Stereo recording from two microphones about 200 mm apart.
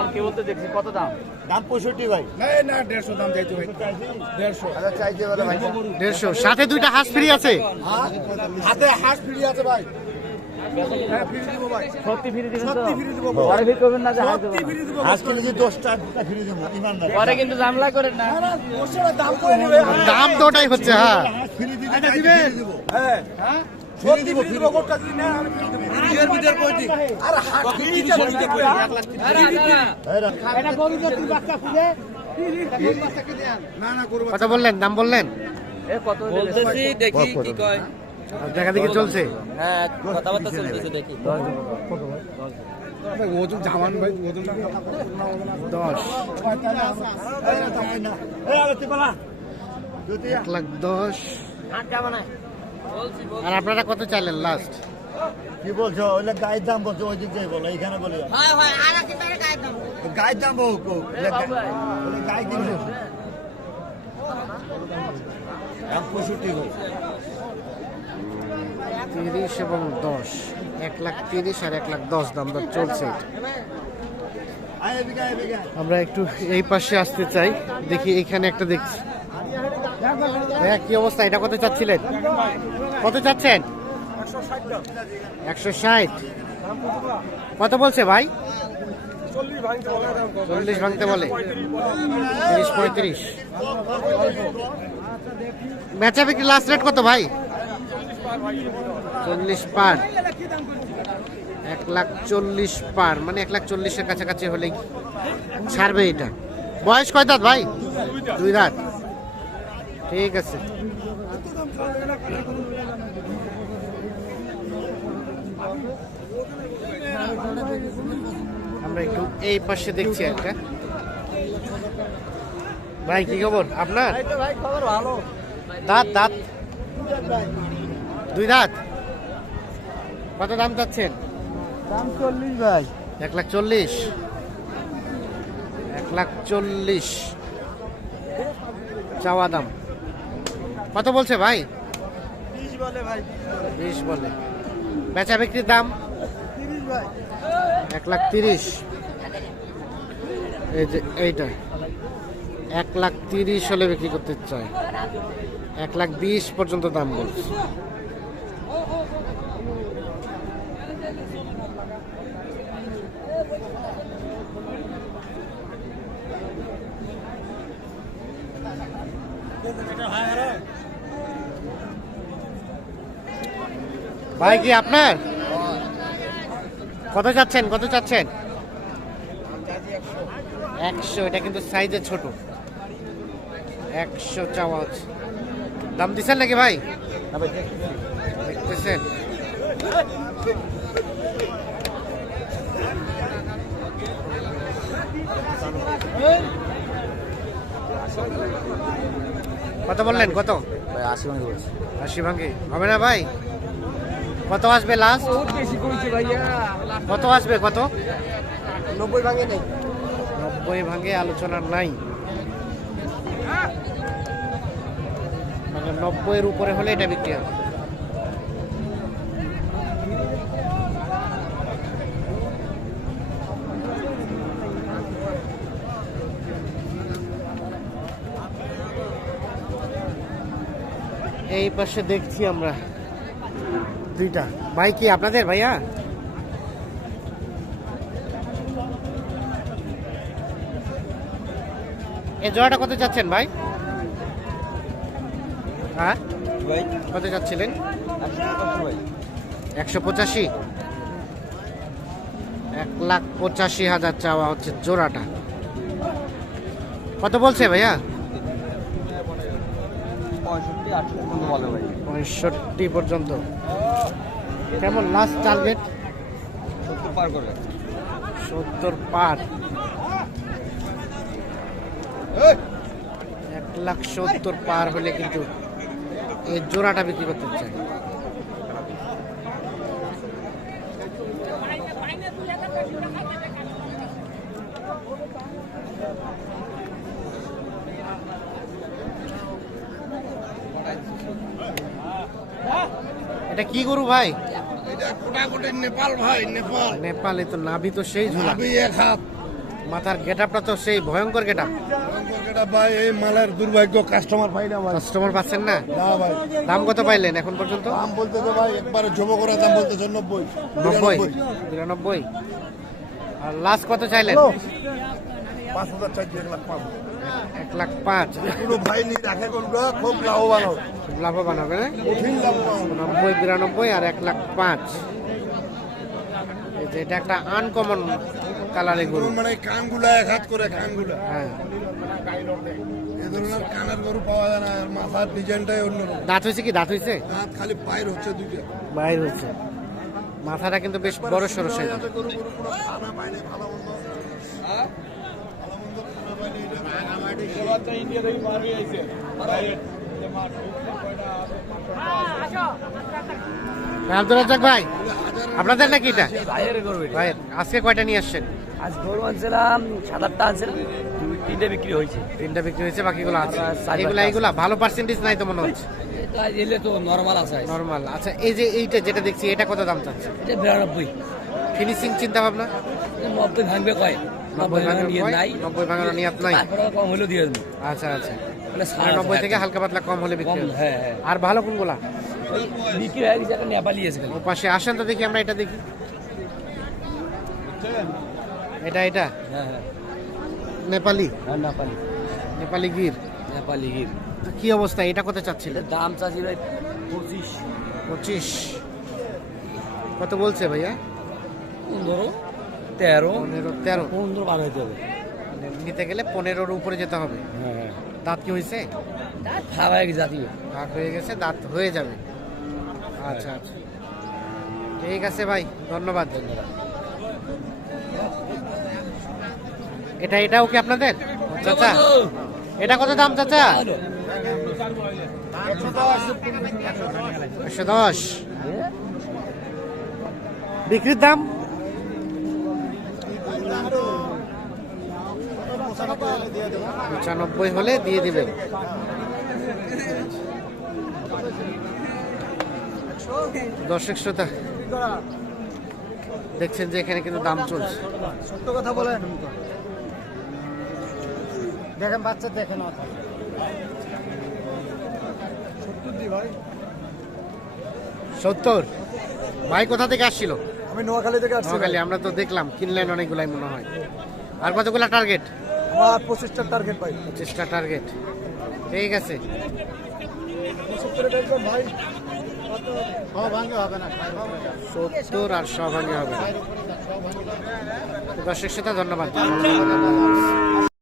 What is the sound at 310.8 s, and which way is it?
Speech, 45° right (ahead or behind).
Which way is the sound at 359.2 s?
15° right (ahead or behind).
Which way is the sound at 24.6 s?
5° left (ahead or behind).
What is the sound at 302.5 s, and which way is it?
A man's voice, 55° right (ahead or behind).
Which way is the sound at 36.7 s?
45° right (ahead or behind).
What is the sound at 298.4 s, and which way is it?
Speech, 45° right (ahead or behind).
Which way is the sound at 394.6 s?
Centre (ahead or behind).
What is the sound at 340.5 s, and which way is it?
A man's voice, 5° right (ahead or behind).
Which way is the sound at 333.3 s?
55° right (ahead or behind).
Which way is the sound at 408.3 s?
Centre (ahead or behind).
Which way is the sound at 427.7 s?
Centre (ahead or behind).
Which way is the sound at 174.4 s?
Centre (ahead or behind).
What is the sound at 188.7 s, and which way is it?
Speech, centre (ahead or behind).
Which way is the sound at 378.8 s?
50° left (ahead or behind).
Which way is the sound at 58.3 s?
60° left (ahead or behind).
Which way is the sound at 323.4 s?
10° left (ahead or behind).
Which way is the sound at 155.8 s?
Centre (ahead or behind).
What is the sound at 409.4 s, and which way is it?
A man's voice, 50° right (ahead or behind).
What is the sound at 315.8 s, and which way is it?
A man's voice, 10° left (ahead or behind).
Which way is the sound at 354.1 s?
Centre (ahead or behind).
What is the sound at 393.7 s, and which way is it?
A man's voice, 45° left (ahead or behind).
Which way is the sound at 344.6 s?
55° left (ahead or behind).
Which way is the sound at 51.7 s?
15° left (ahead or behind).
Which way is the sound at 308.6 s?
30° left (ahead or behind).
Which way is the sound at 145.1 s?
5° left (ahead or behind).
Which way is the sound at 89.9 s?
55° right (ahead or behind).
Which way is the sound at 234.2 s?
15° right (ahead or behind).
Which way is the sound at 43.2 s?
60° right (ahead or behind).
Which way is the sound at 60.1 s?
55° right (ahead or behind).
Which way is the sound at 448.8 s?
5° left (ahead or behind).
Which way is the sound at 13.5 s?
15° left (ahead or behind).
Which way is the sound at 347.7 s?
35° left (ahead or behind).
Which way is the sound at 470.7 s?
30° right (ahead or behind).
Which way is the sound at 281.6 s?
35° right (ahead or behind).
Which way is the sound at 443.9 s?
5° right (ahead or behind).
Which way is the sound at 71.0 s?
5° left (ahead or behind).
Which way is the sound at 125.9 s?
5° left (ahead or behind).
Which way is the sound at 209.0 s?
15° right (ahead or behind).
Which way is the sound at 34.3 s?
Centre (ahead or behind).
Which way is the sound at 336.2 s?
Centre (ahead or behind).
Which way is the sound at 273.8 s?
Centre (ahead or behind).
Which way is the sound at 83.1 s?
10° right (ahead or behind).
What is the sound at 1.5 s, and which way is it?
Speech, 35° right (ahead or behind).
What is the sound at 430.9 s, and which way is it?
Speech, 10° right (ahead or behind).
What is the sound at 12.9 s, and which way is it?
Speech, 15° right (ahead or behind).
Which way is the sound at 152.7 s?
5° left (ahead or behind).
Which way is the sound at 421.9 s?
60° left (ahead or behind).